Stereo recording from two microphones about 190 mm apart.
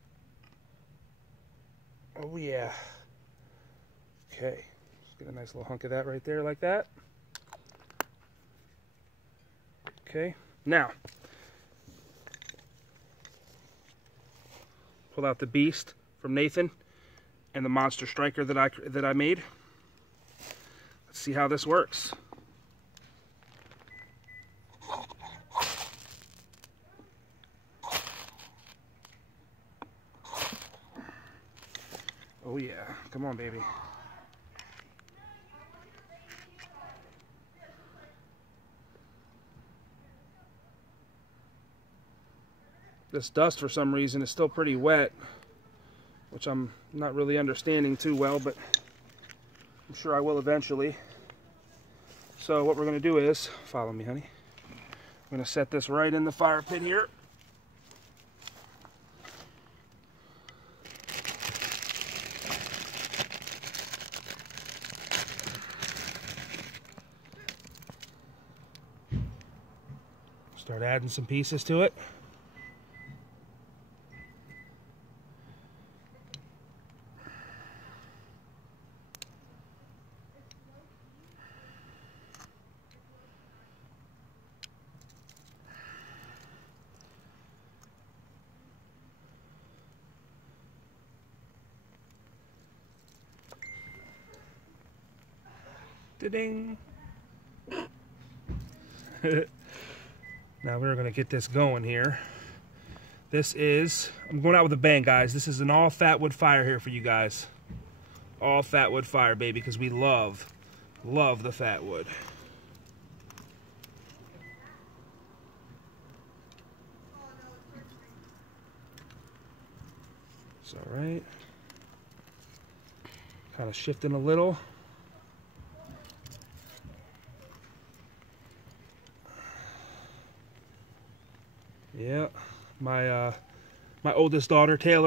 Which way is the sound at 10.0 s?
10° right (ahead or behind).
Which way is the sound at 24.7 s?
15° right (ahead or behind).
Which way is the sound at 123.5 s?
35° right (ahead or behind).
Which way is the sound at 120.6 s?
35° right (ahead or behind).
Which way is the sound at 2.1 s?
15° right (ahead or behind).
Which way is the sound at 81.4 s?
40° right (ahead or behind).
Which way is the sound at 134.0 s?
35° right (ahead or behind).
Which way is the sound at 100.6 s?
45° right (ahead or behind).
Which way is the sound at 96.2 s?
45° right (ahead or behind).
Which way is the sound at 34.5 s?
Centre (ahead or behind).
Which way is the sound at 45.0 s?
25° right (ahead or behind).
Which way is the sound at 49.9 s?
20° right (ahead or behind).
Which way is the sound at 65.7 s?
60° right (ahead or behind).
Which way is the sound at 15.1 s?
10° right (ahead or behind).